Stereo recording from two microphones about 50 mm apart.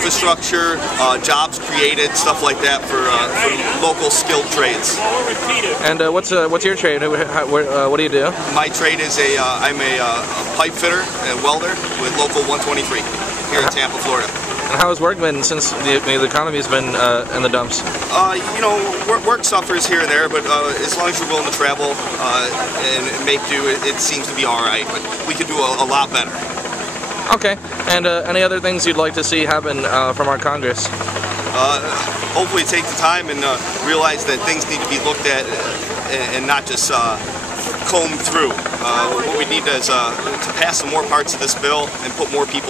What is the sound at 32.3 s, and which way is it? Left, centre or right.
Speech, centre.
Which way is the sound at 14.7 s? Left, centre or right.
Centre.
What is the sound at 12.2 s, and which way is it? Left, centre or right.
Speech, centre.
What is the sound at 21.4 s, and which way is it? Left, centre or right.
Speech, centre.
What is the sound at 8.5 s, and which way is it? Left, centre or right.
Speech, centre.